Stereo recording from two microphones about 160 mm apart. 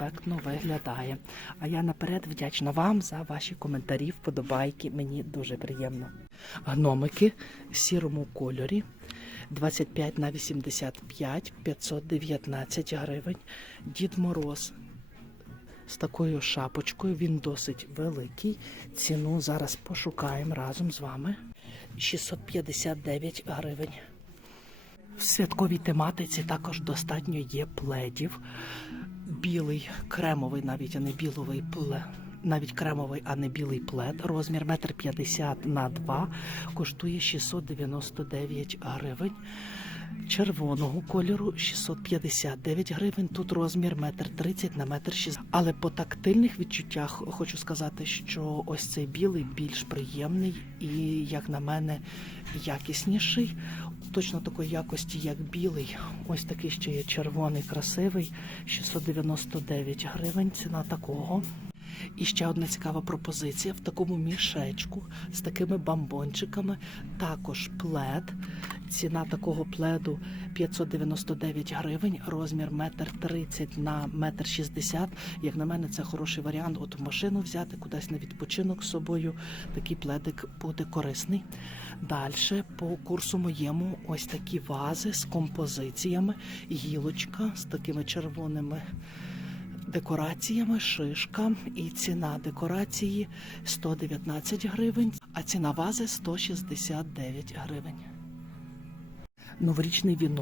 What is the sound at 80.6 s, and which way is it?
Speech, centre (ahead or behind).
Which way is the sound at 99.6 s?
15° left (ahead or behind).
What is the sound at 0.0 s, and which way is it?
Speech, 5° left (ahead or behind).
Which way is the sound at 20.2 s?
10° left (ahead or behind).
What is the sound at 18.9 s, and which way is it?
Speech, 10° left (ahead or behind).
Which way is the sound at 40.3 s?
10° left (ahead or behind).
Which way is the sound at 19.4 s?
20° left (ahead or behind).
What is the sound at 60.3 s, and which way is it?
Speech, 10° left (ahead or behind).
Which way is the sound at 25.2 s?
15° left (ahead or behind).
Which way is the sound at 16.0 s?
Centre (ahead or behind).